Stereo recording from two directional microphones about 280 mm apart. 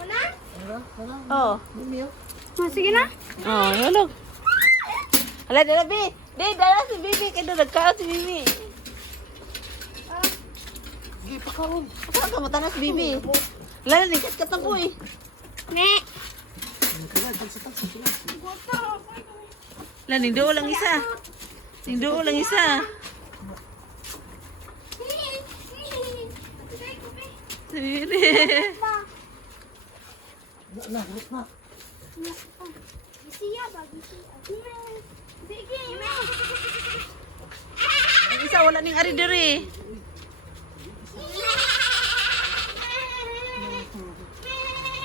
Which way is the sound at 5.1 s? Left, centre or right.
Centre.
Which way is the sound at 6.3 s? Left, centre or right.
Centre.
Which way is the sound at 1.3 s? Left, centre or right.
Centre.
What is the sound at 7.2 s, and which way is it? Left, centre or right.
Speech, centre.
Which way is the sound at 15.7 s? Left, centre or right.
Left.